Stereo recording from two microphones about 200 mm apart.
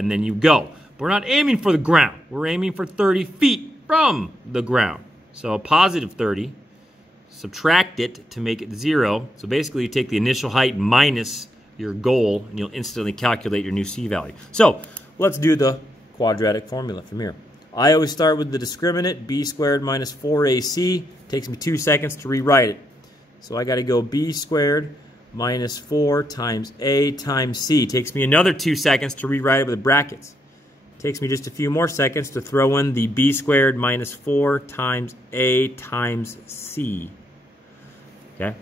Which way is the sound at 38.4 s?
10° left (ahead or behind).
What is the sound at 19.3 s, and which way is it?
Speech, 20° left (ahead or behind).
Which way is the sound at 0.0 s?
5° right (ahead or behind).